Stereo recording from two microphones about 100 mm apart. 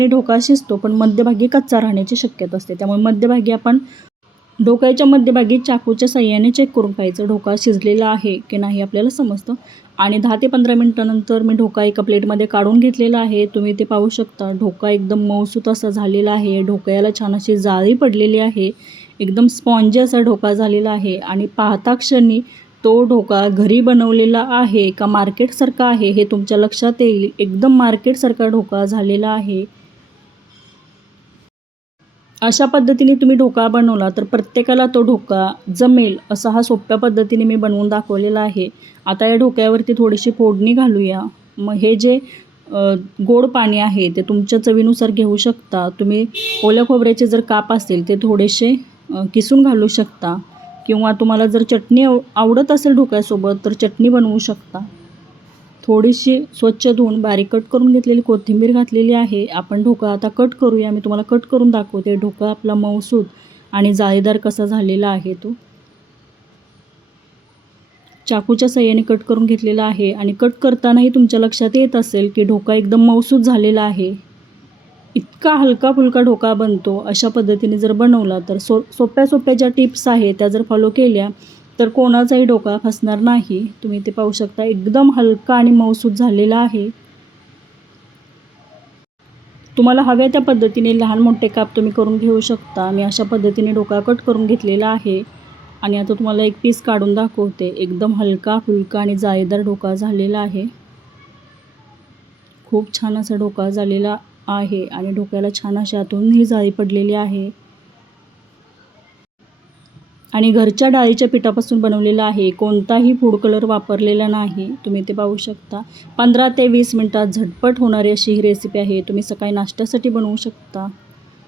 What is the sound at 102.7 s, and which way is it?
A woman's voice, 35° right (ahead or behind).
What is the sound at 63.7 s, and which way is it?
Speech, 50° right (ahead or behind).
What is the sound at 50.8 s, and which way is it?
Speech, 25° right (ahead or behind).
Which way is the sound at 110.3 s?
45° right (ahead or behind).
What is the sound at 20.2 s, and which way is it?
A woman's voice, 45° right (ahead or behind).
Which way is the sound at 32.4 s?
45° right (ahead or behind).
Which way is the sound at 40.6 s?
40° right (ahead or behind).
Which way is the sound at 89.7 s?
35° right (ahead or behind).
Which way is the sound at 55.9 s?
30° right (ahead or behind).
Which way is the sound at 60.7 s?
45° right (ahead or behind).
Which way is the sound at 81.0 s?
45° right (ahead or behind).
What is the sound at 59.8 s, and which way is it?
Speech, 40° right (ahead or behind).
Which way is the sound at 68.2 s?
45° right (ahead or behind).